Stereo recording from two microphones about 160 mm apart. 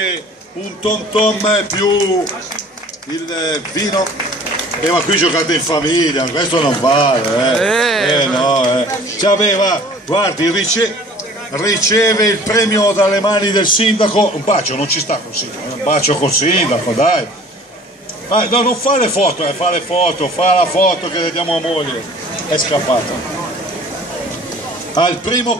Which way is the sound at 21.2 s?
35° left (ahead or behind).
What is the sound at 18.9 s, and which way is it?
Speech, 40° left (ahead or behind).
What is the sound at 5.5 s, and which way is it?
A man's voice, 25° left (ahead or behind).